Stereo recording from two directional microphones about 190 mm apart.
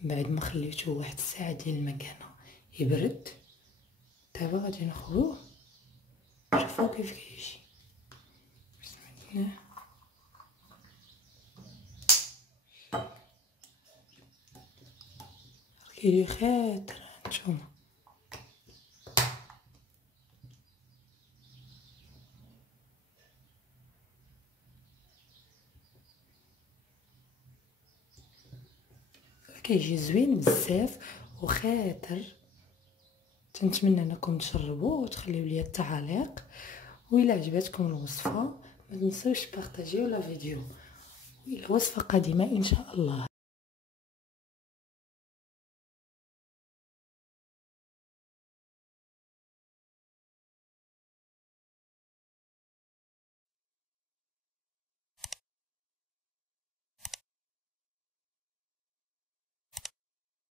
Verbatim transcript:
بعد ما خليته واحد الساعه ديال المكانه يبرد دابا غادي ناخذوه. شوفوا كيف كيجي. بسم الله. كيجي خاطر نتوما كيجي زوين بزاف وخاطر. تنتمنى انكم تجربوه وتخليو لي التعاليق، وإلا عجبتكم الوصفه ما تنسوش بارطاجيو لا فيديو، وإلى وصفه قادمه ان شاء الله.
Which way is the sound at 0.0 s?
35° left (ahead or behind).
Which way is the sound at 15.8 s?
35° left (ahead or behind).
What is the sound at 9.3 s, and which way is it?
Speech, 50° left (ahead or behind).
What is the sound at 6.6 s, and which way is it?
Speech, 35° left (ahead or behind).